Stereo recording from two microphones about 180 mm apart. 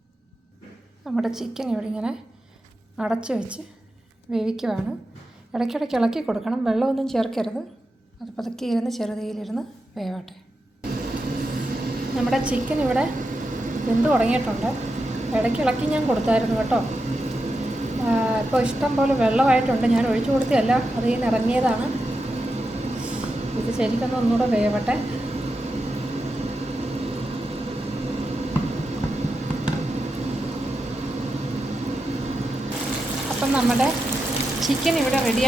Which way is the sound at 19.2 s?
5° right (ahead or behind).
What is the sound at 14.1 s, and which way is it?
A woman's voice, 5° right (ahead or behind).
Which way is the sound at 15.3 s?
5° right (ahead or behind).